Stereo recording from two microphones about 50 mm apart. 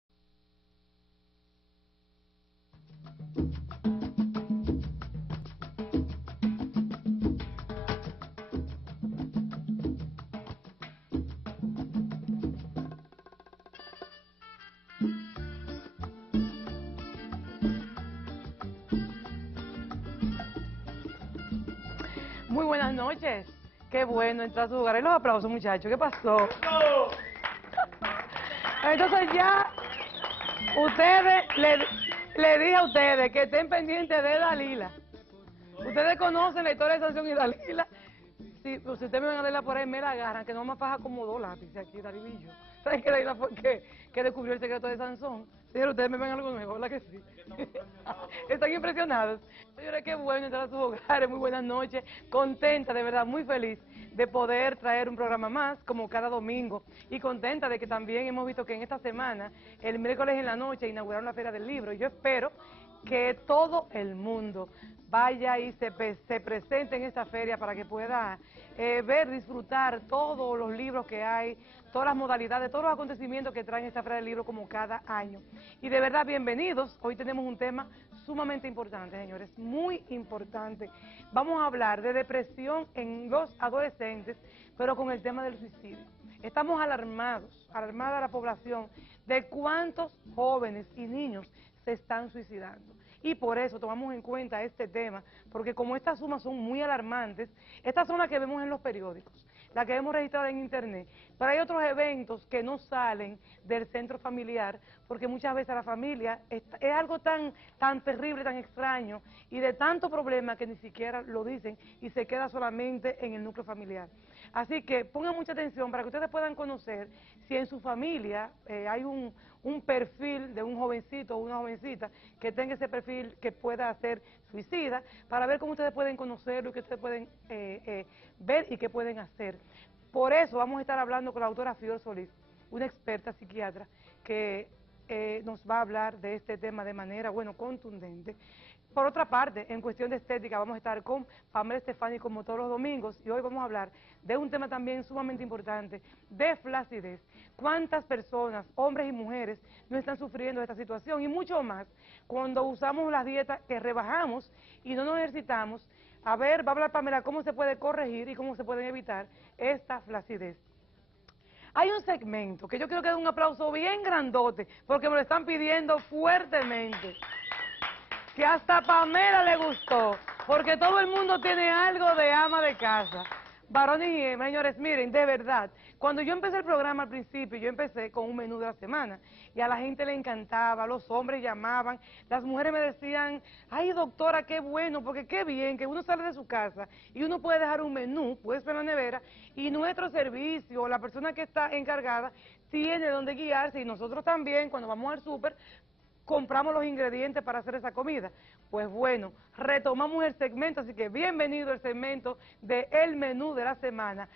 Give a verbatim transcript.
Muy buenas noches. Qué bueno entrar a su hogar. Y los aplausos, muchachos. ¿Qué pasó? Entonces ya, ustedes, le, le dije a ustedes que estén pendientes de Dalila. Ustedes conocen la historia de Sansón y Dalila. Si, pues, si ustedes me van a Dalila por ahí, me la agarran, que no me faja como dos lápices aquí, Dalila y yo. ¿Saben que Dalila fue que, que descubrió el secreto de Sansón? Señores, ustedes me ven algo nuevo, ¿verdad que sí? Están impresionados. Señores, qué bueno entrar a sus hogares, muy buenas noches, contenta, de verdad, muy feliz de poder traer un programa más, como cada domingo, y contenta de que también hemos visto que en esta semana, el miércoles en la noche, inauguraron la Feria del Libro, y yo espero que todo el mundo vaya y se, se presente en esta feria para que pueda eh, ver, disfrutar todos los libros que hay, todas las modalidades, todos los acontecimientos que traen esta Feria del Libro como cada año. Y de verdad, bienvenidos. Hoy tenemos un tema sumamente importante, señores, muy importante. Vamos a hablar de depresión en los adolescentes, pero con el tema del suicidio. Estamos alarmados, alarmada la población de cuántos jóvenes y niños se están suicidando. Y por eso tomamos en cuenta este tema, porque como estas sumas son muy alarmantes, estas son las que vemos en los periódicos, las que vemos registradas en internet, pero hay otros eventos que no salen del centro familiar, porque muchas veces la familia es, es algo tan, tan terrible, tan extraño, y de tanto problema que ni siquiera lo dicen, y se queda solamente en el núcleo familiar. Así que pongan mucha atención para que ustedes puedan conocer si en su familia eh, hay un, un perfil de un jovencito o una jovencita que tenga ese perfil que pueda ser suicida, para ver cómo ustedes pueden conocerlo y qué ustedes pueden eh, eh, ver y qué pueden hacer. Por eso vamos a estar hablando con la doctora Fior Solís, una experta psiquiatra que eh, nos va a hablar de este tema de manera, bueno, contundente. Por otra parte, en cuestión de estética, vamos a estar con Pamela Stefani como todos los domingos, y hoy vamos a hablar de un tema también sumamente importante, de flacidez. ¿Cuántas personas, hombres y mujeres, no están sufriendo de esta situación? Y mucho más, cuando usamos las dietas que rebajamos y no nos ejercitamos. A ver, va a hablar Pamela cómo se puede corregir y cómo se pueden evitar esta flacidez. Hay un segmento que yo quiero que dé un aplauso bien grandote, porque me lo están pidiendo fuertemente, que hasta a Pamela le gustó, porque todo el mundo tiene algo de ama de casa. Varones y hembras, señores, miren, de verdad, cuando yo empecé el programa al principio, yo empecé con un menú de la semana, y a la gente le encantaba, los hombres llamaban, las mujeres me decían, ay doctora, qué bueno, porque qué bien que uno sale de su casa y uno puede dejar un menú, puede ser en la nevera, y nuestro servicio, la persona que está encargada, tiene donde guiarse, y nosotros también, cuando vamos al súper, compramos los ingredientes para hacer esa comida. Pues bueno, retomamos el segmento, así que bienvenido el segmento de El Menú de la Semana.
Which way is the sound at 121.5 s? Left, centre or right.
Left.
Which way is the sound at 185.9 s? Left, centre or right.
Left.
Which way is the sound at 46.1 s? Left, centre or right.
Left.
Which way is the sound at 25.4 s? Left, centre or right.
Left.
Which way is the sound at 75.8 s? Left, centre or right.
Left.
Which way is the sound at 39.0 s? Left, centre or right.
Left.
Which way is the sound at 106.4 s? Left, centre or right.
Left.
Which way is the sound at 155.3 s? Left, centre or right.
Left.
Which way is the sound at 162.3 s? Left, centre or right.
Left.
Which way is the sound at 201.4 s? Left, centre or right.
Left.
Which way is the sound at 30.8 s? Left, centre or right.
Left.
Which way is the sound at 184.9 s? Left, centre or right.
Left.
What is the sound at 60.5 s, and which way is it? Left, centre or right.
A man's voice, left.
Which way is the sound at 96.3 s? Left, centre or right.
Left.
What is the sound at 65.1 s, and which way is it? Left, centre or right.
A woman's voice, left.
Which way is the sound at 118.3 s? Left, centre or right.
Left.